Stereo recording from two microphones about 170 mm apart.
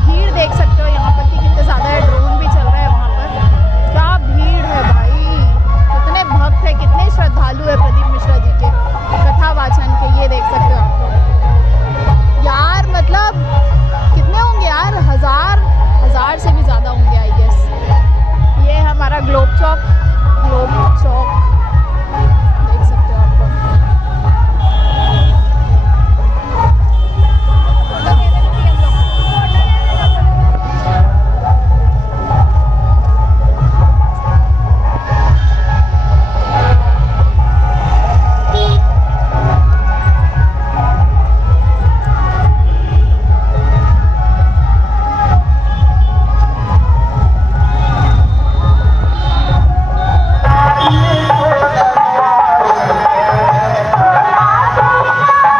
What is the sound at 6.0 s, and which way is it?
Music, 15° left (ahead or behind).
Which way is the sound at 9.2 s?
15° left (ahead or behind).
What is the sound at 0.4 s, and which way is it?
Music, 15° left (ahead or behind).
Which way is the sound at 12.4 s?
20° left (ahead or behind).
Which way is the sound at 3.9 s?
10° left (ahead or behind).